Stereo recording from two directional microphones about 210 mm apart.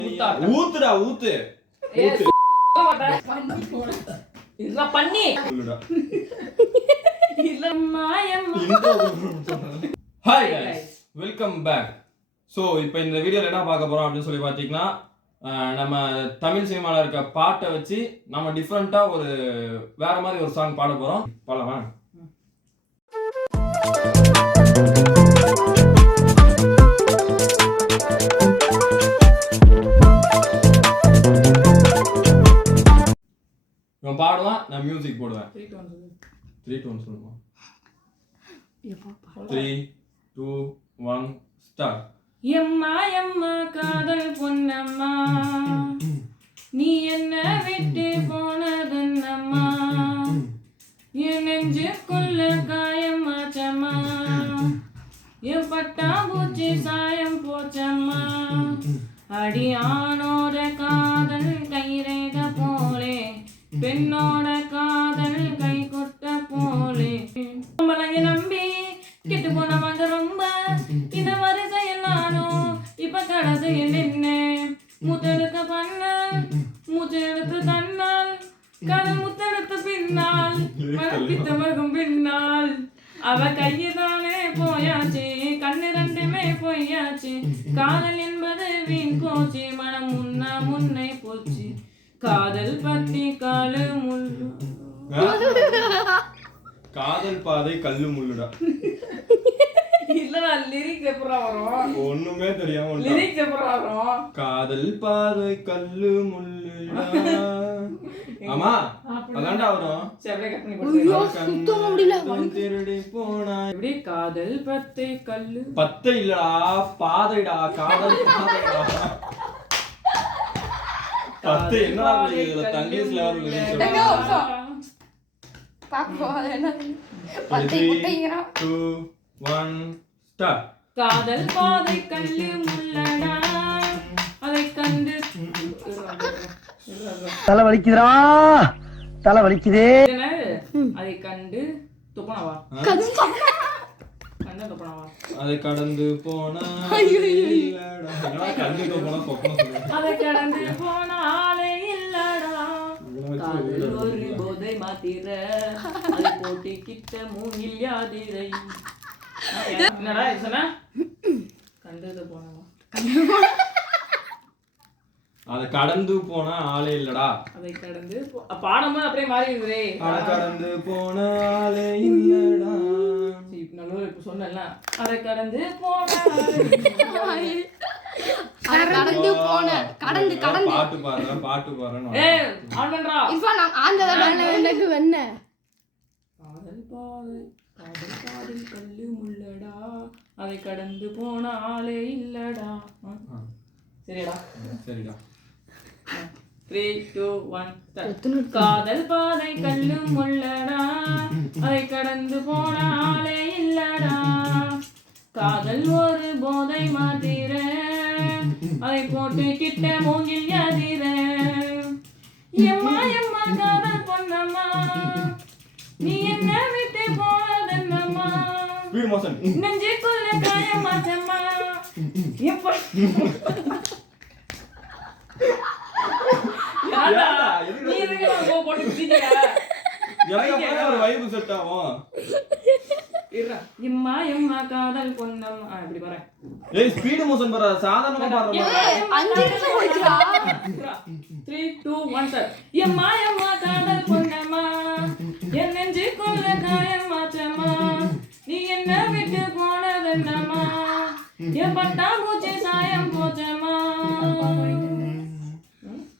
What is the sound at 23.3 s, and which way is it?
Music, centre (ahead or behind).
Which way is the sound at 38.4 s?
10° left (ahead or behind).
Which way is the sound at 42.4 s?
5° right (ahead or behind).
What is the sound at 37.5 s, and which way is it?
Gasp, 10° left (ahead or behind).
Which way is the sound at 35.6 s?
5° right (ahead or behind).